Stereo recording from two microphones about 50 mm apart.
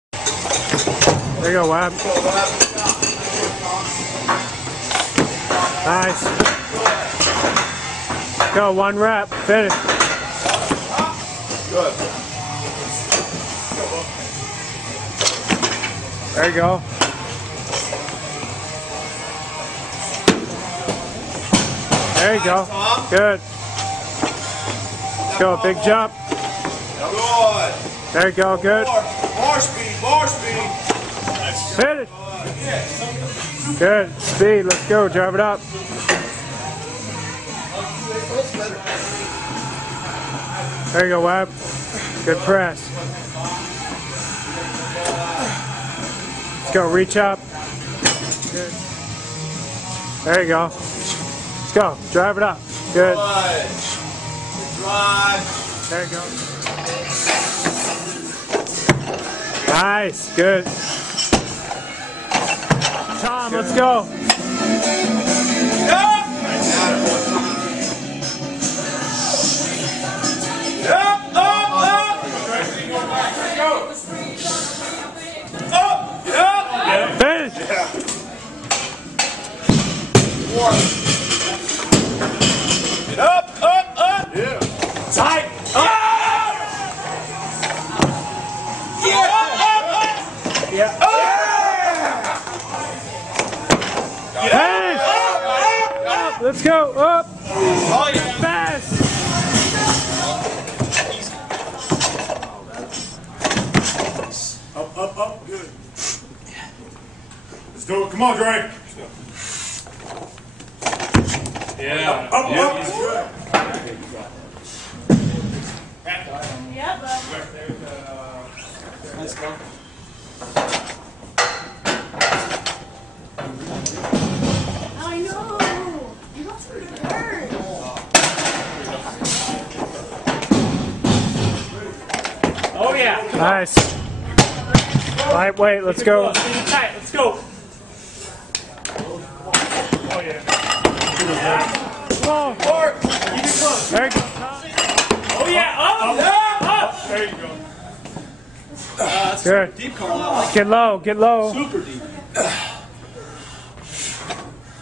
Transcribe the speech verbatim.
There you go, Wab. Nice. Go, one rep. Finish. Good. There you go. There you go. Good. Go, big jump. Good. There you go, good. More speed, more speed. Finish. Good. Speed, let's go, drive it up. There you go, Wab. Good press. Let's go, reach up. Good. There you go. Let's go, drive it up. Good. Drive. There you go. Nice, good. Tom, let's go. Yeah. Yeah. Up, up. Go. Up. Yeah. Finish. Yeah. Get up, up, up. Yeah. Tight. Up. Yeah. Up, up, up. Yeah. Up. Finish! Up, up, up. Let's go! Up! Oh, yeah. Fast! Up, up, up. Good. Let's do it. Come on, Drake. Yeah. Up, up, yeah. Up. Good. Yeah, bud. Let's go. I know! You got some good work! Oh yeah! Nice! Lightweight, let's go! Tight, let's go! Oh yeah! Come on! Keep it close! There you go! Oh yeah! Up! Up! Up! There you go! Uh, that's good! Deep, Carl. Get low, get low! Super deep!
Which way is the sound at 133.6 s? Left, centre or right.
Centre.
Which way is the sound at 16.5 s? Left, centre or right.
Centre.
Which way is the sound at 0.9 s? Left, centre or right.
Right.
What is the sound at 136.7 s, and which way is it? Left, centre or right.
Speech, right.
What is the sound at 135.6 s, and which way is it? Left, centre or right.
A man's voice, centre.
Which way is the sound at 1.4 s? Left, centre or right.
Centre.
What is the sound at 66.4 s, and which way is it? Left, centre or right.
Music, right.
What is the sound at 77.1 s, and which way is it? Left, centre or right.
Bow-wow, right.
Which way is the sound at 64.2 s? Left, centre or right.
Right.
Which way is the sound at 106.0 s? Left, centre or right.
Centre.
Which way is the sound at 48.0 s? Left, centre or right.
Right.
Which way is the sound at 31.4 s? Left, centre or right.
Centre.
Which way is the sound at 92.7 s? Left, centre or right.
Centre.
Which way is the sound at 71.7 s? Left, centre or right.
Right.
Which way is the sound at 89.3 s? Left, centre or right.
Centre.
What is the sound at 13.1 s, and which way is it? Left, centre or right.
Music, right.